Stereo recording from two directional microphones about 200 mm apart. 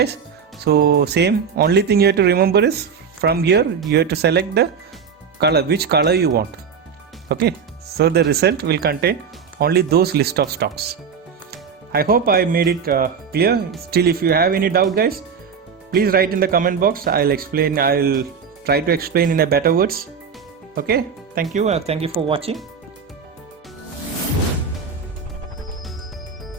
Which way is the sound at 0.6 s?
50° right (ahead or behind).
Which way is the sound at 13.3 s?
50° right (ahead or behind).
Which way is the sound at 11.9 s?
50° right (ahead or behind).